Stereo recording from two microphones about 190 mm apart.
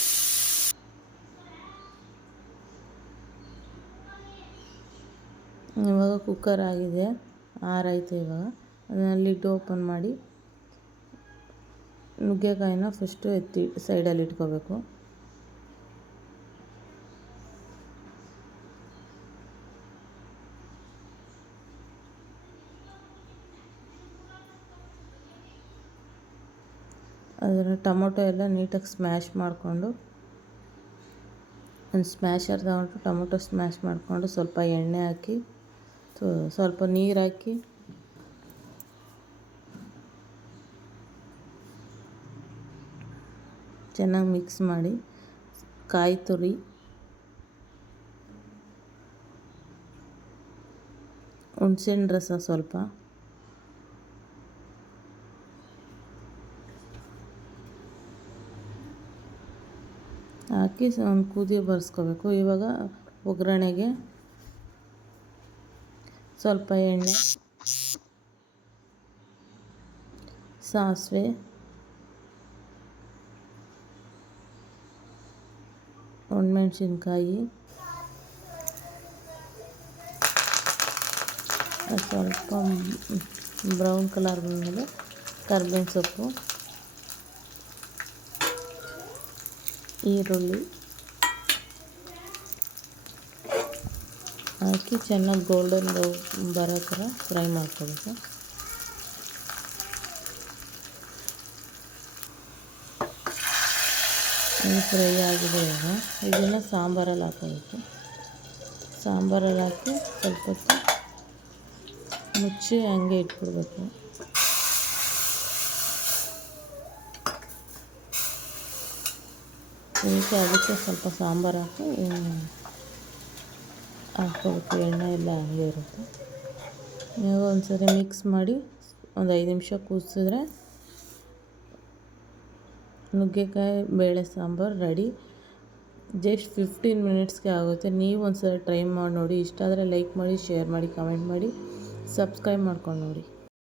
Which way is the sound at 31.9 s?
15° right (ahead or behind).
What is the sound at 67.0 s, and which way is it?
Speech, 10° right (ahead or behind).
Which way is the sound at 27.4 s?
15° right (ahead or behind).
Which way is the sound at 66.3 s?
20° right (ahead or behind).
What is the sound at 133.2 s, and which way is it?
Speech, 25° right (ahead or behind).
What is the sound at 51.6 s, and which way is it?
Speech, 15° right (ahead or behind).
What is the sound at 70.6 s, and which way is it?
Speech, 20° right (ahead or behind).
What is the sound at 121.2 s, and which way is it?
Speech, 30° right (ahead or behind).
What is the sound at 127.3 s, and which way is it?
Speech, 20° right (ahead or behind).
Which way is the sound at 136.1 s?
25° right (ahead or behind).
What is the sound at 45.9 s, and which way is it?
Speech, 20° right (ahead or behind).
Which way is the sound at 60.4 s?
20° right (ahead or behind).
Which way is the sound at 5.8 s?
20° right (ahead or behind).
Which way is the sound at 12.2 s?
15° right (ahead or behind).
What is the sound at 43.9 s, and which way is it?
Speech, 15° right (ahead or behind).